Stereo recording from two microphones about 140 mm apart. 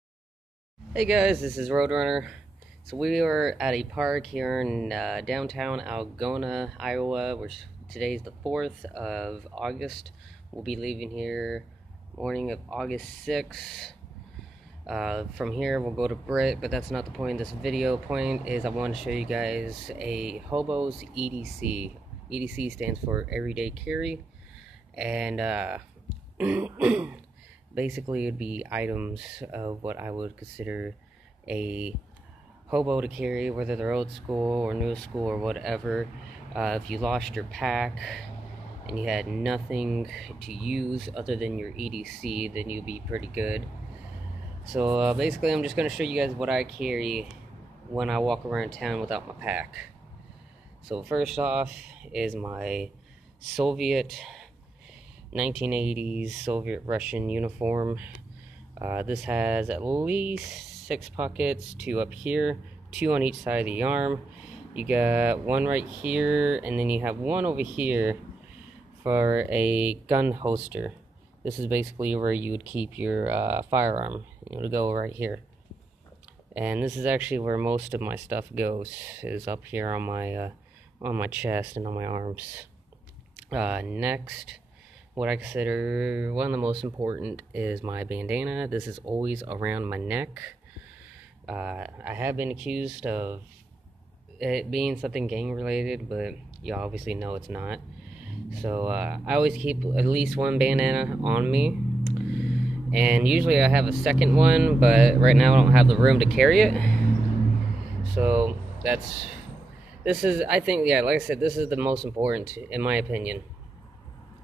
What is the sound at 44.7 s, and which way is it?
Speech, 10° right (ahead or behind).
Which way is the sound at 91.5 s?
5° right (ahead or behind).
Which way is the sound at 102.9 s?
5° right (ahead or behind).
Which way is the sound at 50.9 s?
5° right (ahead or behind).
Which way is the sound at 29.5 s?
25° right (ahead or behind).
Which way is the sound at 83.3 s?
5° right (ahead or behind).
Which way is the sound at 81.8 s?
30° right (ahead or behind).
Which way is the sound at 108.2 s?
10° right (ahead or behind).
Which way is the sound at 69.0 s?
15° right (ahead or behind).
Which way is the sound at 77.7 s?
10° right (ahead or behind).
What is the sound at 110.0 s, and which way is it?
Speech, 10° right (ahead or behind).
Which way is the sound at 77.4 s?
25° right (ahead or behind).